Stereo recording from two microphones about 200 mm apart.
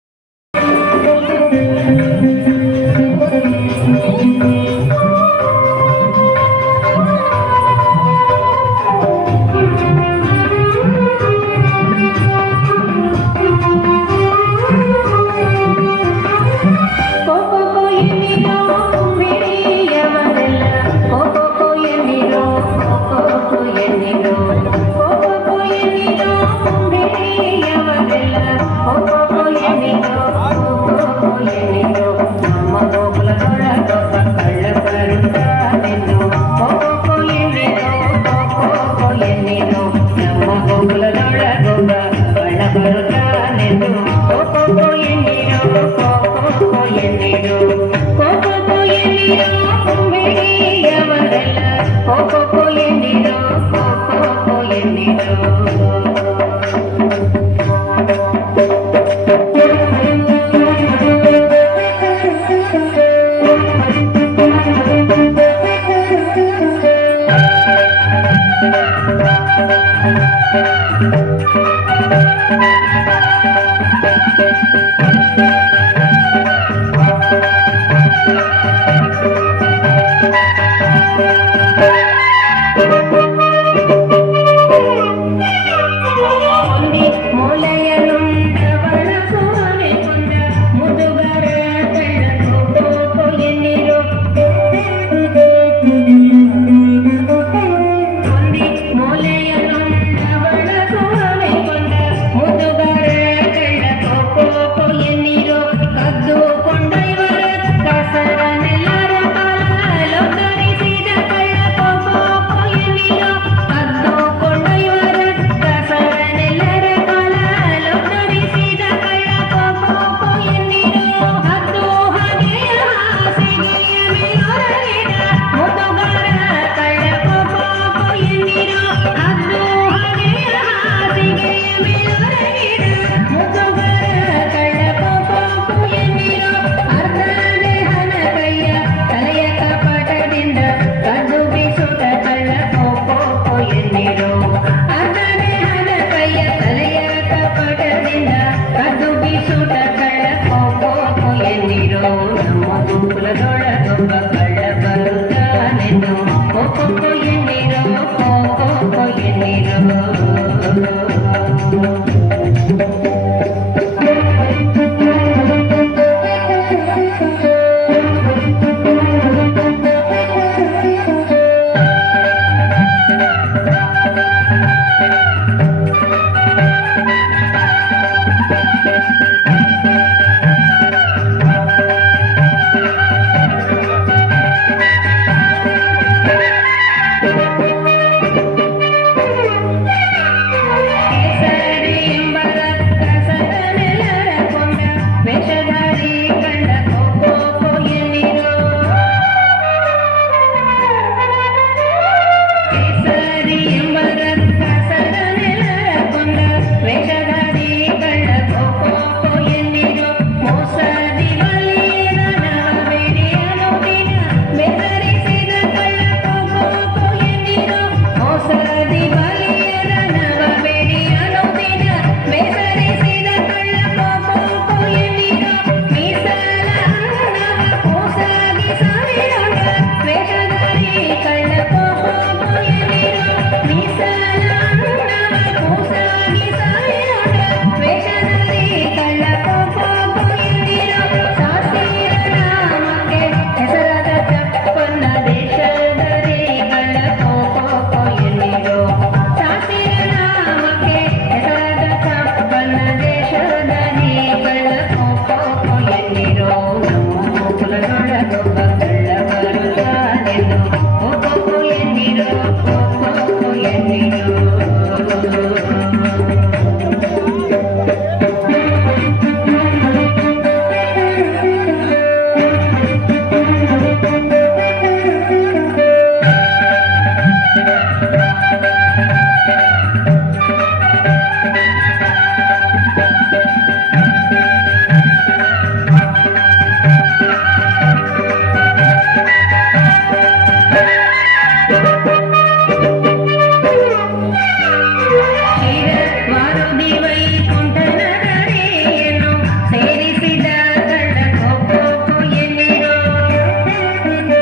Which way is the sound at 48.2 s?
55° left (ahead or behind).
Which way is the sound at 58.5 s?
50° left (ahead or behind).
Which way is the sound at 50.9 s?
45° left (ahead or behind).